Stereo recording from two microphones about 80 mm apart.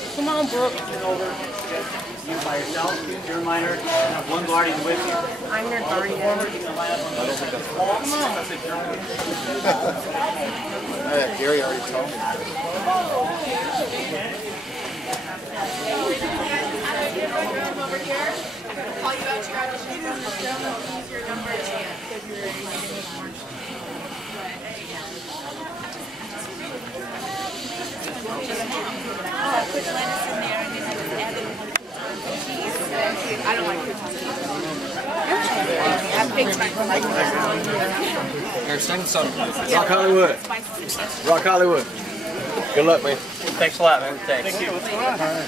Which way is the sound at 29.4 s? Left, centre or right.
Centre.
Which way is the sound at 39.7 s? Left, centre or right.
Centre.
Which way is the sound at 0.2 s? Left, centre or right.
Centre.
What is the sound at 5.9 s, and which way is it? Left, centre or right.
Speech, centre.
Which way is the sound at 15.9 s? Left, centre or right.
Centre.